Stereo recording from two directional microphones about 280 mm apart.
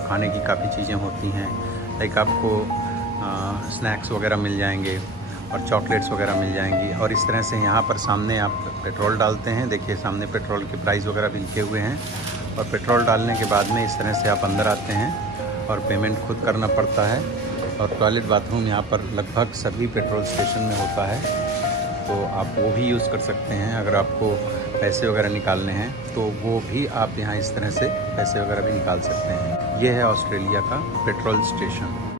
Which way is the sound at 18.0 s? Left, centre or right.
Centre.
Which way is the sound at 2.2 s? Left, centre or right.
Centre.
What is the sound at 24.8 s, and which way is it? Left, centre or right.
Speech, centre.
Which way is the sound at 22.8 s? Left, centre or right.
Centre.